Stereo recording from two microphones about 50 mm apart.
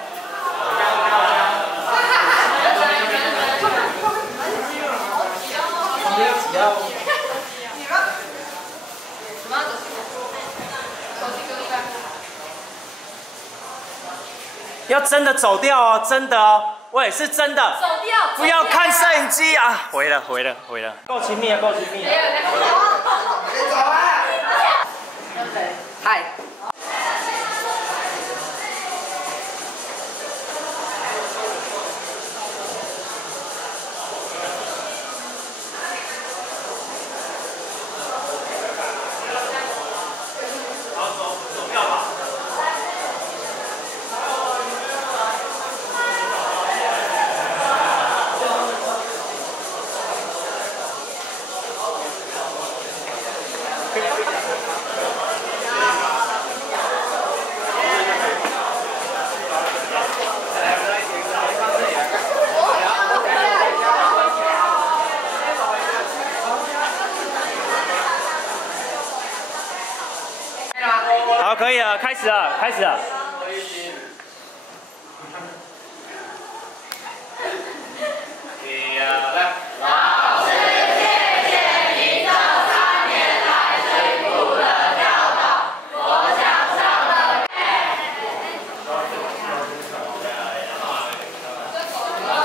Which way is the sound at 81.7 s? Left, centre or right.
Left.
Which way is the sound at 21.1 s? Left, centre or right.
Centre.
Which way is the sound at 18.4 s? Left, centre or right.
Centre.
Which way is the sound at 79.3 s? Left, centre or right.
Left.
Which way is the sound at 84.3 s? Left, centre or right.
Left.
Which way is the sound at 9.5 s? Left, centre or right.
Centre.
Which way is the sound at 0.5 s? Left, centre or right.
Centre.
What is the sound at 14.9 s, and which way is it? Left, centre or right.
Speech, centre.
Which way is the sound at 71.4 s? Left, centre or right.
Centre.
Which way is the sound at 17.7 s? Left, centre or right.
Centre.